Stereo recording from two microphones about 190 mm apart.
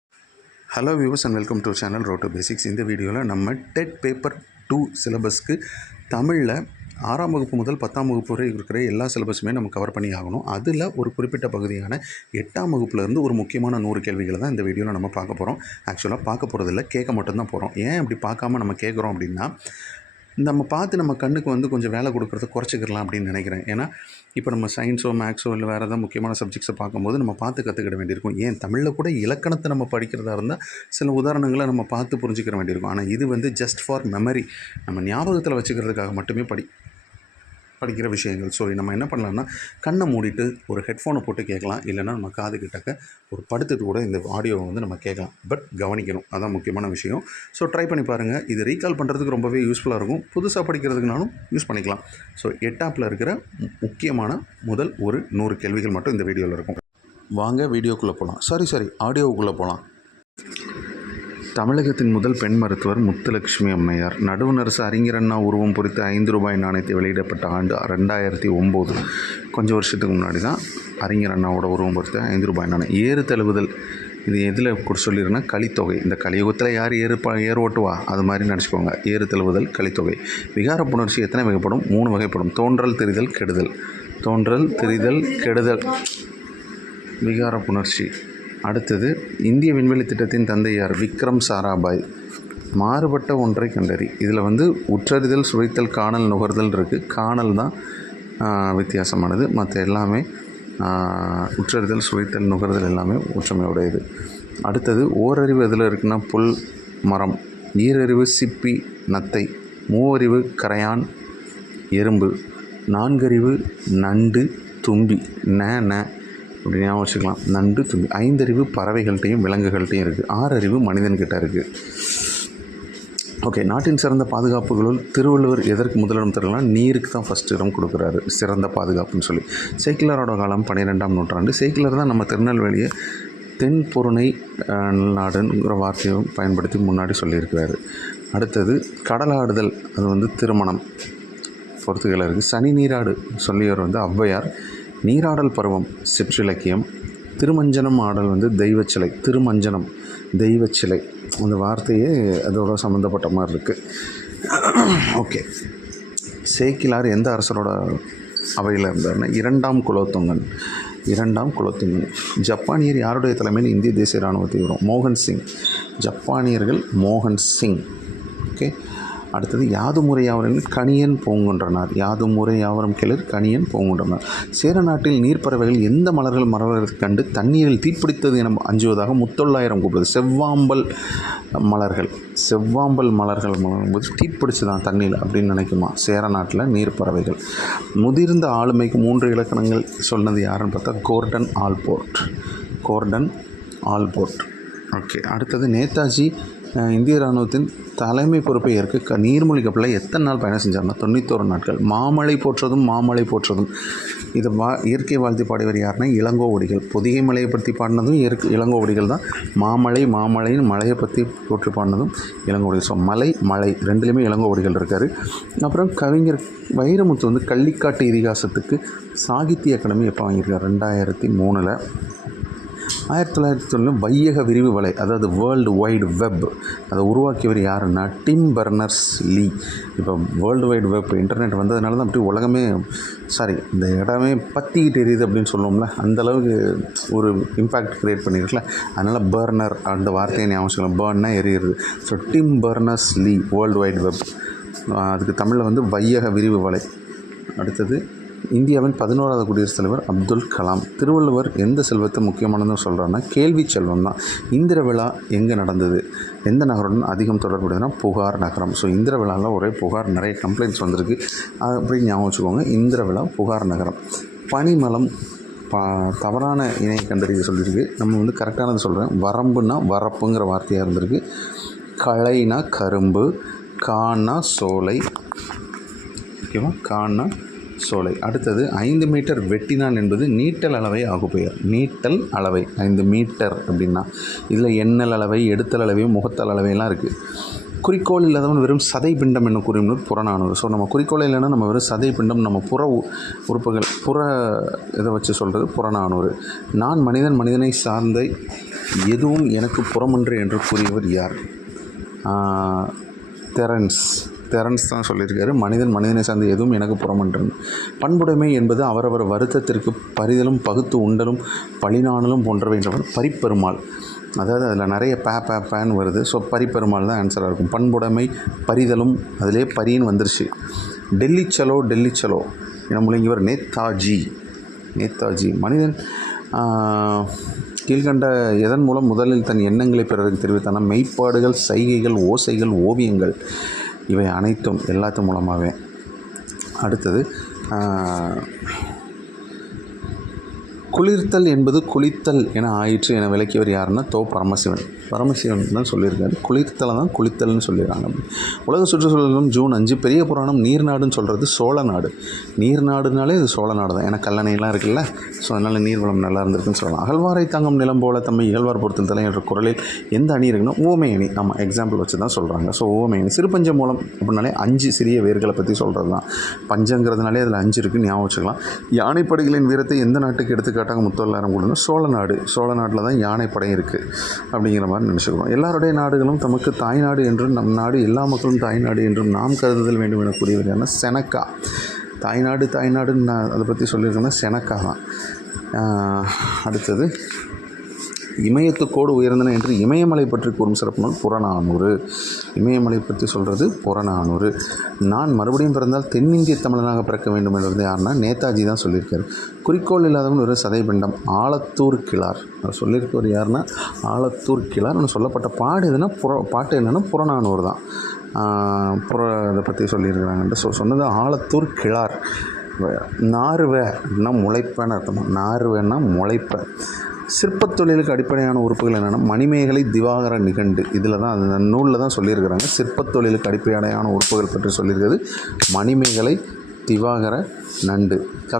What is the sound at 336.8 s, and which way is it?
Speech, 25° right (ahead or behind).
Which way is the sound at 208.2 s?
20° right (ahead or behind).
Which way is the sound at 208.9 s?
10° right (ahead or behind).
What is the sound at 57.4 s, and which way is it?
Speech, 30° left (ahead or behind).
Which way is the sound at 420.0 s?
30° right (ahead or behind).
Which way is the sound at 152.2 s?
30° right (ahead or behind).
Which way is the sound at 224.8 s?
20° right (ahead or behind).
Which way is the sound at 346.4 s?
25° right (ahead or behind).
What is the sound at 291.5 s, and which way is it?
A man's voice, 20° right (ahead or behind).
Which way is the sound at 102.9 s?
20° right (ahead or behind).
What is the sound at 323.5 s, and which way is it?
Speech, 5° left (ahead or behind).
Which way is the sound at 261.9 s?
15° right (ahead or behind).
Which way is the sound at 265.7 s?
30° right (ahead or behind).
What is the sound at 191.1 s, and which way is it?
Speech, 15° right (ahead or behind).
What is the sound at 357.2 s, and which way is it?
Speech, 5° right (ahead or behind).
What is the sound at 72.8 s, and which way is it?
Speech, centre (ahead or behind).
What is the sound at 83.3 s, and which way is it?
Speech, 20° left (ahead or behind).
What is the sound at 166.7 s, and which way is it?
Speech, 20° right (ahead or behind).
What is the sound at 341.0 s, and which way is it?
Speech, 25° right (ahead or behind).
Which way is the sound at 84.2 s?
15° right (ahead or behind).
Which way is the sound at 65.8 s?
10° left (ahead or behind).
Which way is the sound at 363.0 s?
15° right (ahead or behind).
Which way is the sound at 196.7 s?
30° right (ahead or behind).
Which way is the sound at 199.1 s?
10° right (ahead or behind).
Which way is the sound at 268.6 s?
25° right (ahead or behind).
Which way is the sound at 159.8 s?
15° right (ahead or behind).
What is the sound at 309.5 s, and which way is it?
Speech, 25° right (ahead or behind).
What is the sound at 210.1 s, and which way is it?
Speech, 30° right (ahead or behind).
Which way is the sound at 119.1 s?
10° right (ahead or behind).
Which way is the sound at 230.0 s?
25° right (ahead or behind).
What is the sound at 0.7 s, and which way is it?
Speech, 25° left (ahead or behind).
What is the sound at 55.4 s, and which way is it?
Speech, 20° left (ahead or behind).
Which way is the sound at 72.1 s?
15° left (ahead or behind).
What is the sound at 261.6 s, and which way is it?
Speech, 15° right (ahead or behind).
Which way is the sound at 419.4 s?
50° right (ahead or behind).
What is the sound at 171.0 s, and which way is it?
Speech, 20° right (ahead or behind).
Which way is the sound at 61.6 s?
10° left (ahead or behind).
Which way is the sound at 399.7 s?
25° right (ahead or behind).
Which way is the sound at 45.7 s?
10° left (ahead or behind).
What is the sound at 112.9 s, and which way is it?
Speech, 20° right (ahead or behind).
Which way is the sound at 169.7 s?
10° right (ahead or behind).